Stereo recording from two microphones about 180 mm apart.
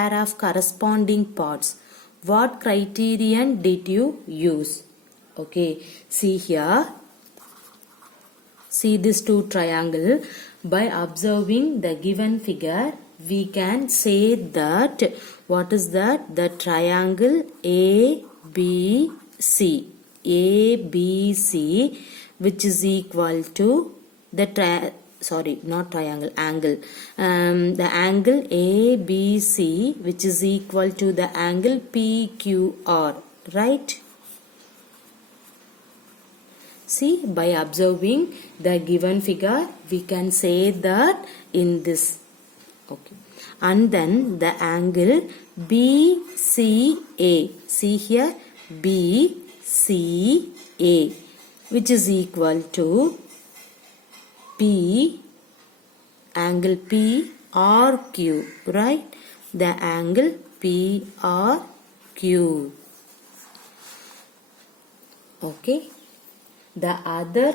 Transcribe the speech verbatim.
pair of corresponding parts. What criterion did you use? Okay, see here. See this two triangle. By observing the given figure, we can say that what is that? The triangle A B C. A B C, which is equal to the tri sorry not triangle angle um, the angle A B C, which is equal to the angle P Q R, right? See, by observing the given figure, we can say that in this. Okay, and then the angle B C A, see here, B C A, which is equal to P angle P R Q, right? The angle P R Q. Okay, the other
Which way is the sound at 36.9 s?
65° left (ahead or behind).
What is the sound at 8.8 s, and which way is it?
A woman's voice, 65° left (ahead or behind).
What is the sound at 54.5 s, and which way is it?
Speech, 65° left (ahead or behind).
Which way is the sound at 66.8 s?
45° left (ahead or behind).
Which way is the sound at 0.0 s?
65° left (ahead or behind).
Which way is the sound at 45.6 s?
70° left (ahead or behind).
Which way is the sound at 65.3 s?
50° left (ahead or behind).